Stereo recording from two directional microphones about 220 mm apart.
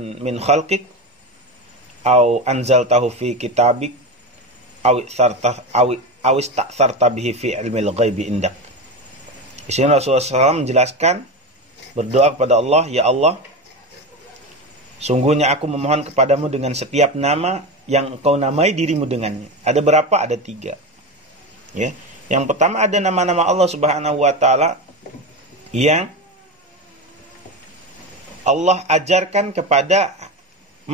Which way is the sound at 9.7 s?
30° right (ahead or behind).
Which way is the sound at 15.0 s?
30° right (ahead or behind).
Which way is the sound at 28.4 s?
30° right (ahead or behind).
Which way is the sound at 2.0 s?
30° right (ahead or behind).